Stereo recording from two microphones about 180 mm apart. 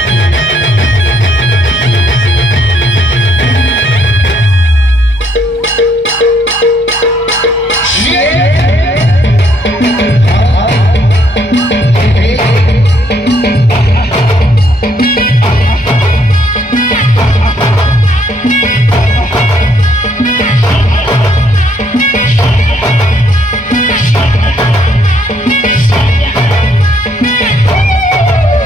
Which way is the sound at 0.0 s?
90° left.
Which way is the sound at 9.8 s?
90° left.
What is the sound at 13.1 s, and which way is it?
Music, 70° left (ahead or behind).